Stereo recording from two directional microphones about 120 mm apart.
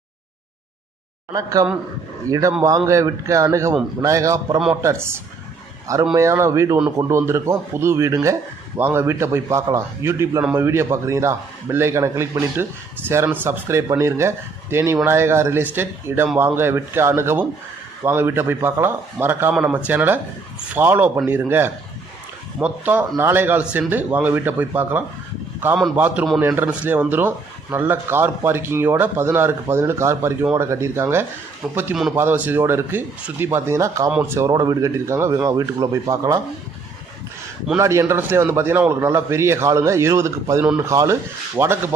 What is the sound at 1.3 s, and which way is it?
A man's voice, 30° right (ahead or behind).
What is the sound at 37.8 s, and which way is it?
Speech, 25° right (ahead or behind).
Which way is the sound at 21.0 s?
15° right (ahead or behind).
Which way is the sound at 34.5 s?
30° right (ahead or behind).